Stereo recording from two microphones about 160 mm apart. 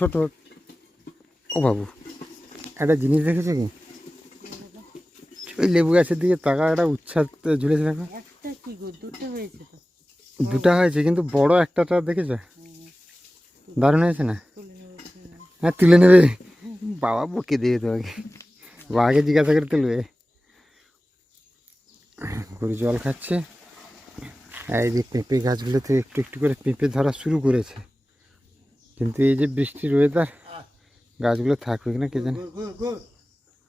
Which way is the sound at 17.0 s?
5° right (ahead or behind).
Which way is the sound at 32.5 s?
20° right (ahead or behind).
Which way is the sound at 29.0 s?
10° right (ahead or behind).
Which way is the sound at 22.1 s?
15° right (ahead or behind).